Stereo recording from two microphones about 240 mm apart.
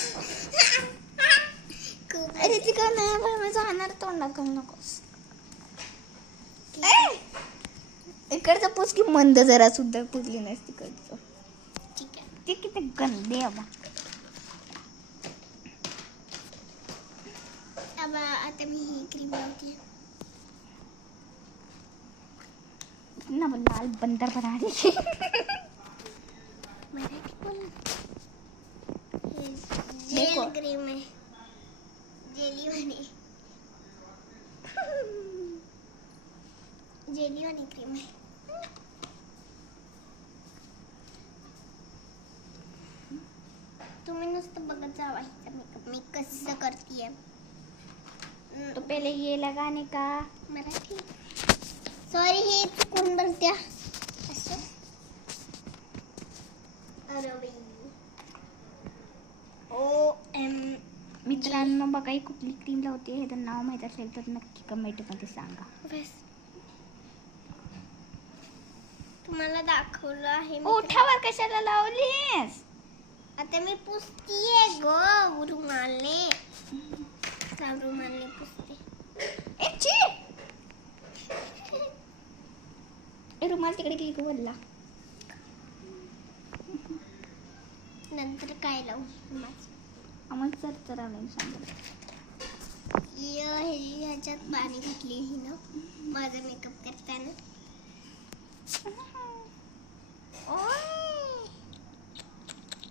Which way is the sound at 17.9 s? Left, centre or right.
Left.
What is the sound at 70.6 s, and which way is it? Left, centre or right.
Speech, centre.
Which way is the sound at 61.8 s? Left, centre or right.
Centre.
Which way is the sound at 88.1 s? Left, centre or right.
Left.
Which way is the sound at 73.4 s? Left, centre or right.
Left.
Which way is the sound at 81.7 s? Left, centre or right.
Left.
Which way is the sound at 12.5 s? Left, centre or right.
Centre.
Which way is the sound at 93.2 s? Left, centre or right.
Left.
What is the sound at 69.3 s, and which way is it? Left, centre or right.
A child's voice, left.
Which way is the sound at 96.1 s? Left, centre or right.
Left.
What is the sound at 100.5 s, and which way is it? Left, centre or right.
Cat, left.